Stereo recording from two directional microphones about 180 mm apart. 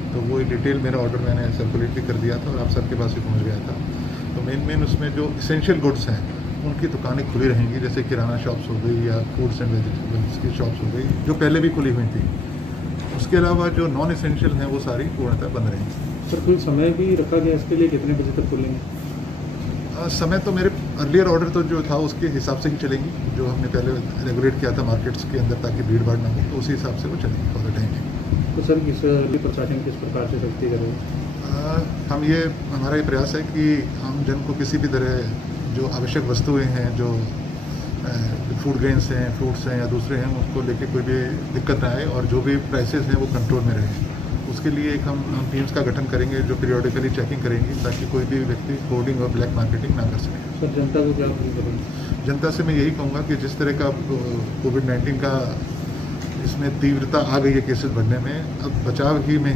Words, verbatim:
तो वो डिटेल मेरा ऑर्डर मैंने सर्कुलेट भी कर दिया था और आप सबके पास भी पहुँच गया था। तो मेन मेन उसमें जो इसेंशियल गुड्स हैं उनकी दुकानें खुली रहेंगी, जैसे किराना शॉप्स हो गई या फ्रूट्स एंड वेजिटेबल्स की शॉप्स हो गई, जो पहले भी खुली हुई थी। उसके अलावा जो नॉन इसेंशियल हैं वो सारी पूर्णतः बंद रहेंगी। सर कोई समय भी रखा गया इसके लिए, कितने बजे तक खुलेंगे? आ, समय तो मेरे अर्लियर ऑर्डर तो जो था उसके हिसाब से ही चलेंगी, जो हमने पहले रेगुलेट किया था मार्केट्स के अंदर ताकि भीड़ भाड़ ना हो, तो उसी हिसाब से वो चलेंगी फॉर द टाइम। तो सर किस प्रशासन किस प्रकार से सख्ती करेंगे? हम ये हमारा ये प्रयास है कि आम जन को किसी भी तरह जो आवश्यक वस्तुएं हैं, जो फूड ग्रेन्स हैं, फ्रूट्स हैं या दूसरे हैं, उसको लेके कोई भी दिक्कत ना आए और जो भी प्राइसेस हैं वो कंट्रोल में रहें। उसके लिए एक हम हम टीम्स का गठन करेंगे जो पीरियडिकली चेकिंग करेंगी ताकि कोई भी व्यक्ति होर्डिंग और ब्लैक मार्केटिंग ना कर सके। सर जनता को क्या अपील करेंगे? जनता से मैं यही कहूँगा कि जिस तरह का कोविड नाइन्टीन का इसमें तीव्रता आ गई है केसेस बढ़ने में, अब बचाव ही में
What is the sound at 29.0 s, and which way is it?
Speech, 50° left (ahead or behind).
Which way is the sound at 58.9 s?
5° left (ahead or behind).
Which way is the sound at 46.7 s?
Centre (ahead or behind).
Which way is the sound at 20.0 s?
5° left (ahead or behind).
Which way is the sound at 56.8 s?
5° left (ahead or behind).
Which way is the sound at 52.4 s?
5° left (ahead or behind).